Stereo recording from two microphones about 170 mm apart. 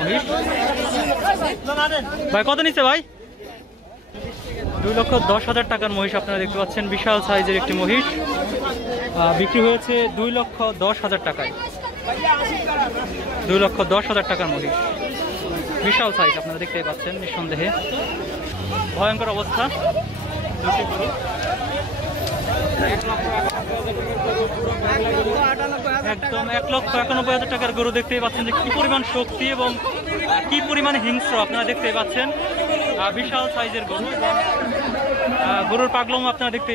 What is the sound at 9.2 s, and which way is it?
Speech, 30° left (ahead or behind).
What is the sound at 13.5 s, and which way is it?
Speech, 5° left (ahead or behind).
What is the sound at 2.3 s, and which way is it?
Speech, centre (ahead or behind).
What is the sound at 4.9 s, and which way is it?
Speech, 10° left (ahead or behind).